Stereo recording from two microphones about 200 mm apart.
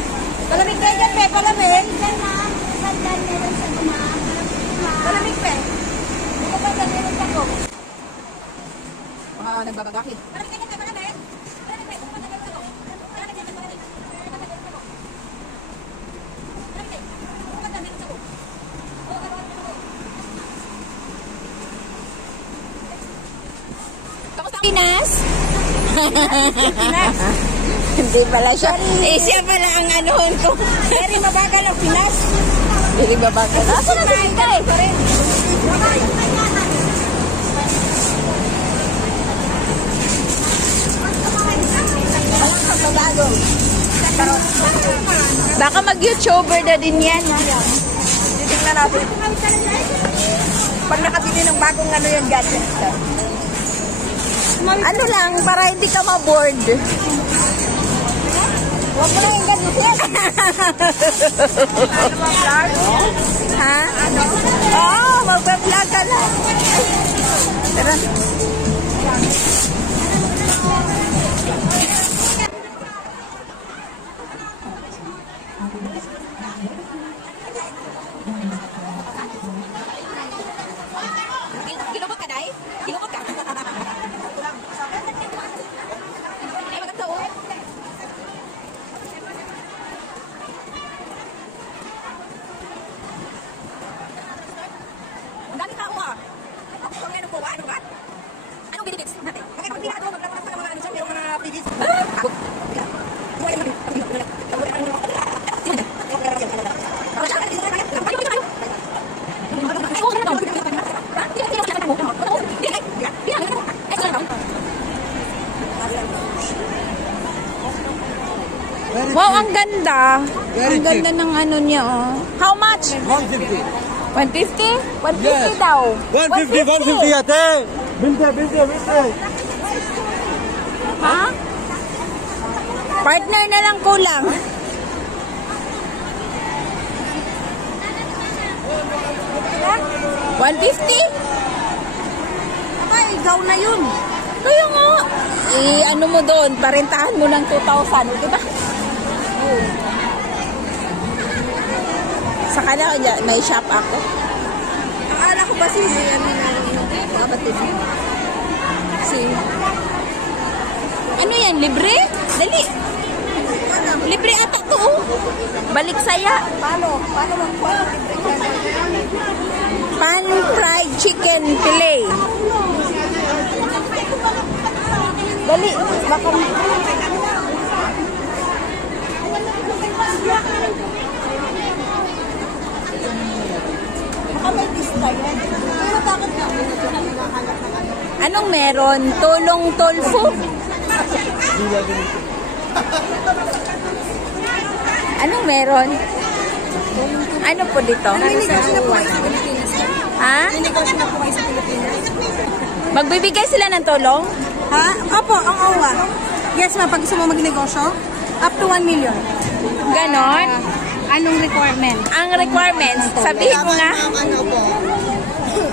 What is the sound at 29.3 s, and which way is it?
Speech, 35° right (ahead or behind).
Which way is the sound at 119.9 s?
10° right (ahead or behind).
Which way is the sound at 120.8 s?
20° right (ahead or behind).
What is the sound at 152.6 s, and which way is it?
Speech, 15° right (ahead or behind).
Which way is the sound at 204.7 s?
10° left (ahead or behind).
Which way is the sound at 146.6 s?
15° right (ahead or behind).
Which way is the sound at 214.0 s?
50° right (ahead or behind).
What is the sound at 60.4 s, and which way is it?
Speech, 10° left (ahead or behind).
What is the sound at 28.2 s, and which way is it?
Speech, 15° right (ahead or behind).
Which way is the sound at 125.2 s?
20° right (ahead or behind).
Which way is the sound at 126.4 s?
35° right (ahead or behind).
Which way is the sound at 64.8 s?
10° left (ahead or behind).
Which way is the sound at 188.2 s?
10° right (ahead or behind).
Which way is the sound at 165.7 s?
5° left (ahead or behind).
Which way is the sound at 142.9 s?
65° right (ahead or behind).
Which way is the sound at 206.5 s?
10° left (ahead or behind).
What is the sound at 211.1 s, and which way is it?
Speech, 50° left (ahead or behind).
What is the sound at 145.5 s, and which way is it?
Speech, 20° right (ahead or behind).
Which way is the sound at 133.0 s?
15° right (ahead or behind).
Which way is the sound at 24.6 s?
25° right (ahead or behind).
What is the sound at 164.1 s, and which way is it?
Speech, 35° right (ahead or behind).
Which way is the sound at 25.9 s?
25° right (ahead or behind).